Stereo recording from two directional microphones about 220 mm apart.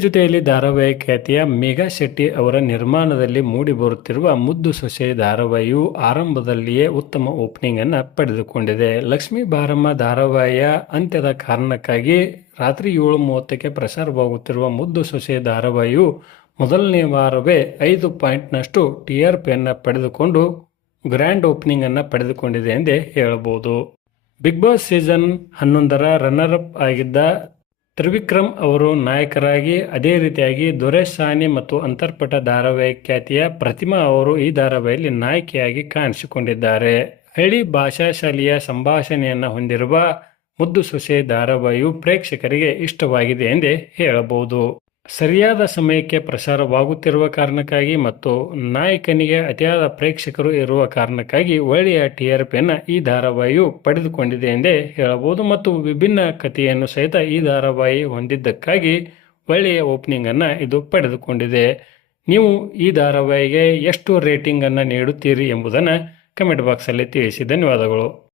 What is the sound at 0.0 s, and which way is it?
Speech, 45° left (ahead or behind).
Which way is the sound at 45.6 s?
35° left (ahead or behind).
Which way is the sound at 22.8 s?
40° left (ahead or behind).